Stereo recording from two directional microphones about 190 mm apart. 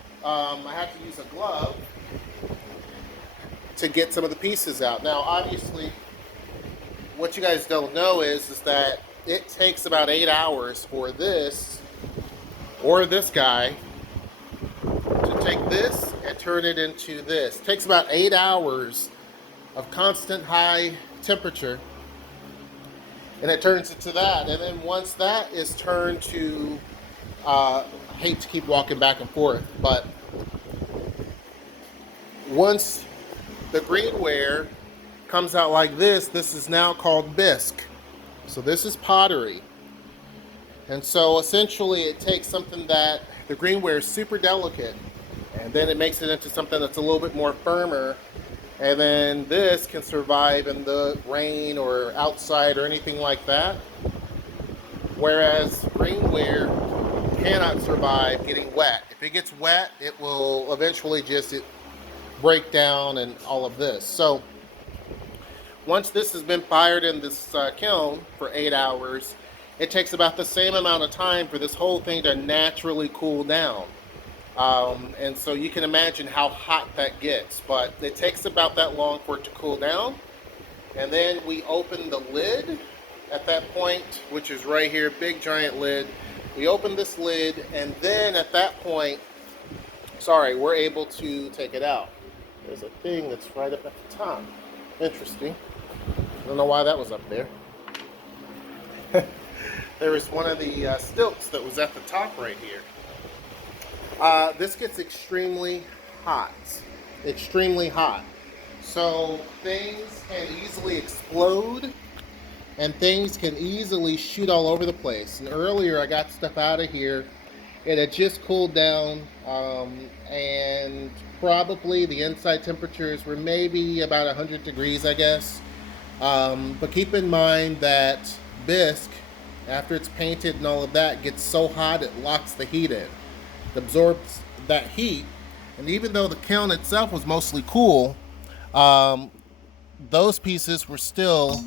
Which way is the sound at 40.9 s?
25° left (ahead or behind).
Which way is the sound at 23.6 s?
30° left (ahead or behind).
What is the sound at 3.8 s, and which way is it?
Speech, 15° left (ahead or behind).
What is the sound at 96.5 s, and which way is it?
Speech, 10° left (ahead or behind).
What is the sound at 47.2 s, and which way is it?
Speech, 15° left (ahead or behind).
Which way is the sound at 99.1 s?
10° left (ahead or behind).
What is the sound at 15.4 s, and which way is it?
Speech, 5° left (ahead or behind).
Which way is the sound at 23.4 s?
20° left (ahead or behind).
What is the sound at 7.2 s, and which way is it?
Speech, 10° left (ahead or behind).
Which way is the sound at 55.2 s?
10° left (ahead or behind).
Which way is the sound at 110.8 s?
15° left (ahead or behind).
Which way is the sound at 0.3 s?
20° left (ahead or behind).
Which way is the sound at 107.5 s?
25° left (ahead or behind).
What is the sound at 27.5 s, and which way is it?
Speech, 35° left (ahead or behind).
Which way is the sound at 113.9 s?
30° left (ahead or behind).